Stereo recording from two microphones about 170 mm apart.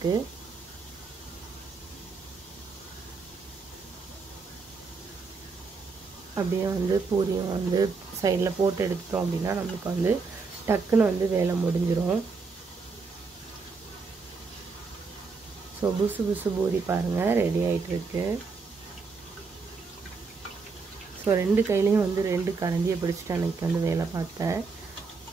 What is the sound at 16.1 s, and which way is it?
Speech, 10° right (ahead or behind).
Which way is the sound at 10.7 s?
15° right (ahead or behind).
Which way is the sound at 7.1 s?
20° right (ahead or behind).